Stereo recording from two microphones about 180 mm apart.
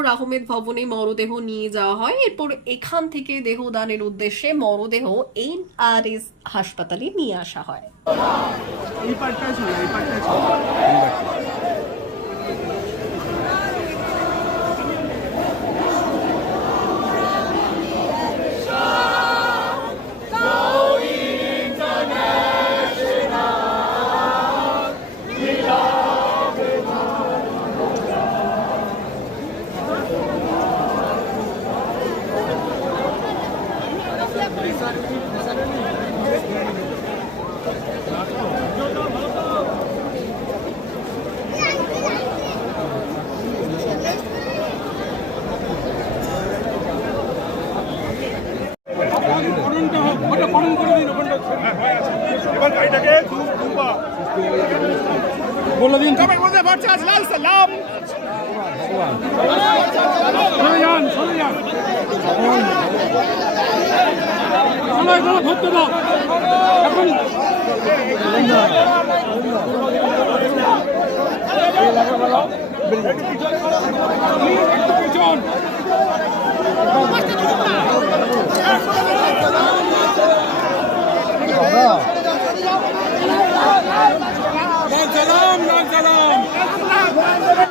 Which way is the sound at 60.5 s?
15° right (ahead or behind).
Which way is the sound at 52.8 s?
15° left (ahead or behind).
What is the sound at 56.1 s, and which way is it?
Speech, 55° right (ahead or behind).